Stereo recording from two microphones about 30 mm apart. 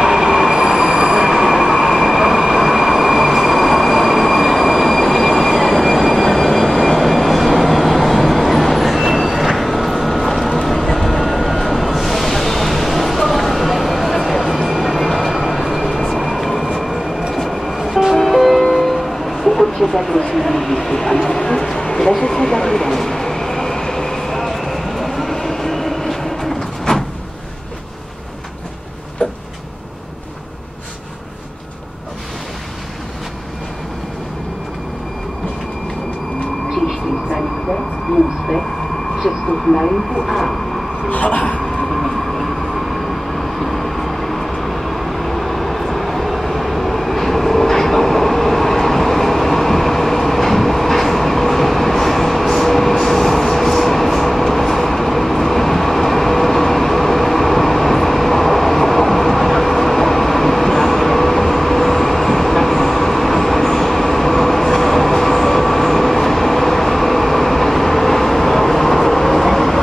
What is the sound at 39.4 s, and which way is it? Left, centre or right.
Speech, centre.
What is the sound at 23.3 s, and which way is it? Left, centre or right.
Train, centre.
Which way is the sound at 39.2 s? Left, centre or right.
Centre.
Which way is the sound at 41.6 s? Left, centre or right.
Centre.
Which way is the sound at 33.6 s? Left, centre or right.
Centre.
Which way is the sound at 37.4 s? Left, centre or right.
Centre.